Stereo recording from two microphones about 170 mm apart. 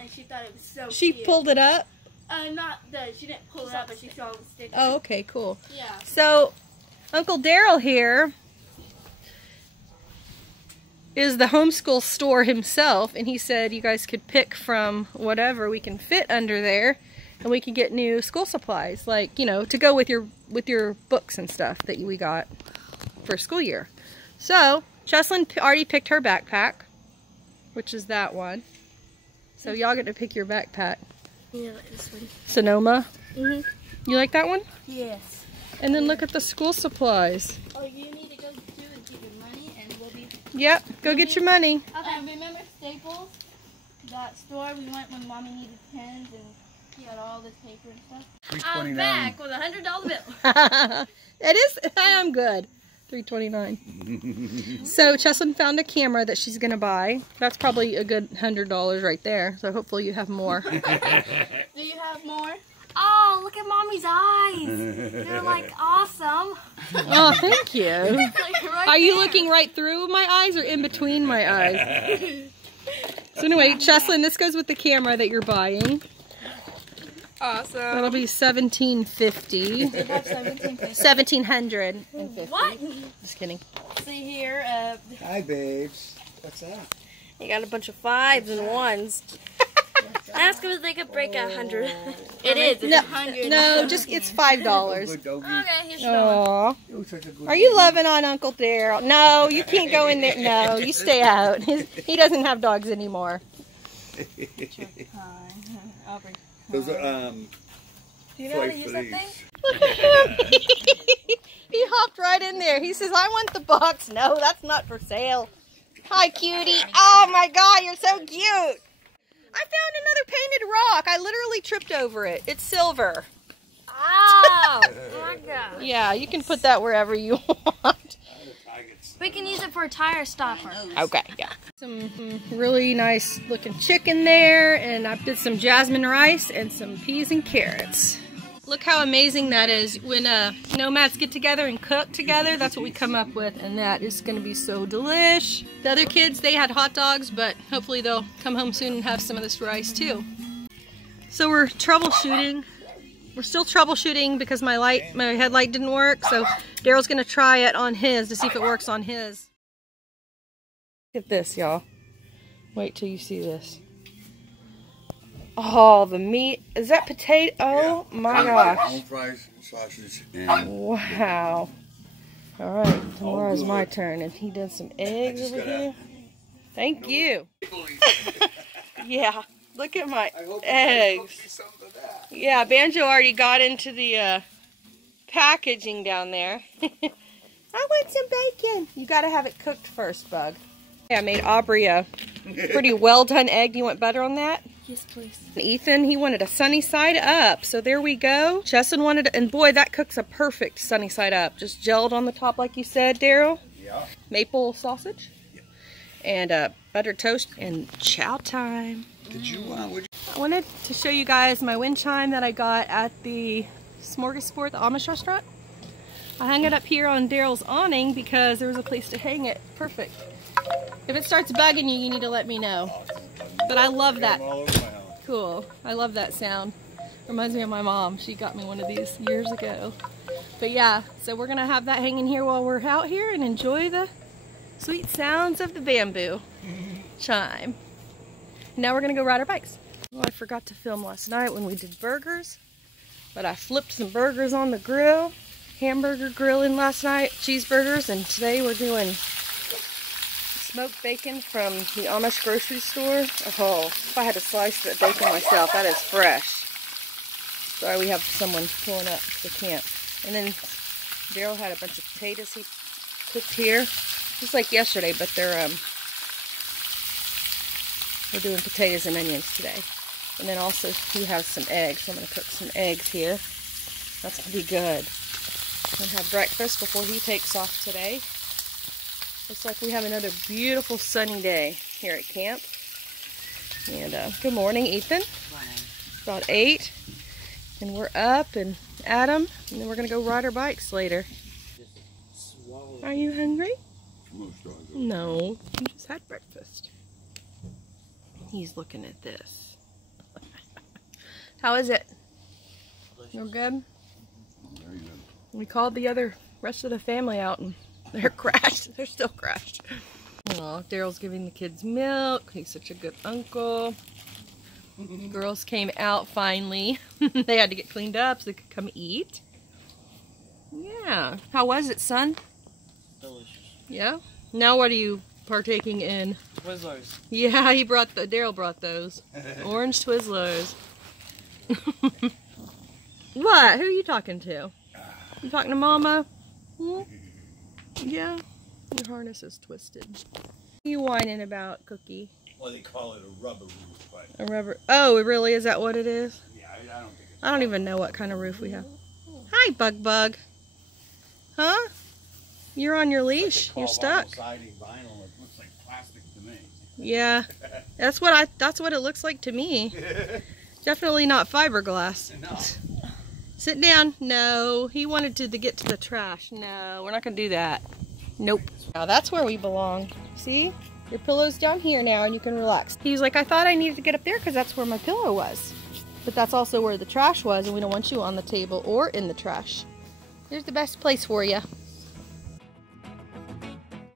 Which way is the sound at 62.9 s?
15° right (ahead or behind).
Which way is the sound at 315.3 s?
5° right (ahead or behind).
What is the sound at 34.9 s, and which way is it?
Speech, 15° left (ahead or behind).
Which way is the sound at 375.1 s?
20° right (ahead or behind).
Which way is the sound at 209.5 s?
15° left (ahead or behind).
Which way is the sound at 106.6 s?
50° right (ahead or behind).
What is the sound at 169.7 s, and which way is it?
Speech, 65° left (ahead or behind).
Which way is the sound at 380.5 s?
5° right (ahead or behind).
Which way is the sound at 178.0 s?
10° left (ahead or behind).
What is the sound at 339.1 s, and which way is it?
Speech, 20° right (ahead or behind).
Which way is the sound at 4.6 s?
45° left (ahead or behind).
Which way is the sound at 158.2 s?
5° left (ahead or behind).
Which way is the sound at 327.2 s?
15° right (ahead or behind).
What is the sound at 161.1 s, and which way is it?
A woman's voice, 10° right (ahead or behind).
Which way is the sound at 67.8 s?
25° right (ahead or behind).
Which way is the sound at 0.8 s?
45° left (ahead or behind).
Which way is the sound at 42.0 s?
30° left (ahead or behind).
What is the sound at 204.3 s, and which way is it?
A woman's voice, 5° left (ahead or behind).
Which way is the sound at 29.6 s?
15° right (ahead or behind).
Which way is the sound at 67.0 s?
30° right (ahead or behind).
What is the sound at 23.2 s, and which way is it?
Speech, 10° right (ahead or behind).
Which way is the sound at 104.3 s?
40° right (ahead or behind).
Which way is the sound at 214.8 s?
30° right (ahead or behind).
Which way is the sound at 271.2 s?
15° right (ahead or behind).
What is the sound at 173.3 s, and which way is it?
A woman's voice, 20° right (ahead or behind).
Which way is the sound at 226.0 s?
30° right (ahead or behind).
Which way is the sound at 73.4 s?
35° right (ahead or behind).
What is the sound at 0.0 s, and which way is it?
A woman's voice, 15° left (ahead or behind).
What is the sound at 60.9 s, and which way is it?
Speech, 35° right (ahead or behind).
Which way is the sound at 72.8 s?
20° right (ahead or behind).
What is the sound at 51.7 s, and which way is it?
Speech, 35° right (ahead or behind).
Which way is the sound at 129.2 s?
5° right (ahead or behind).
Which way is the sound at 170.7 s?
10° right (ahead or behind).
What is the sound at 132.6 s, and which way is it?
A woman's voice, 20° right (ahead or behind).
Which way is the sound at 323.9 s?
15° right (ahead or behind).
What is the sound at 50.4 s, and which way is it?
Speech, 20° right (ahead or behind).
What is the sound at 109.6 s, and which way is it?
Speech, 5° left (ahead or behind).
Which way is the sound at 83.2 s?
10° right (ahead or behind).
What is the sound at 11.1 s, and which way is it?
Speech, centre (ahead or behind).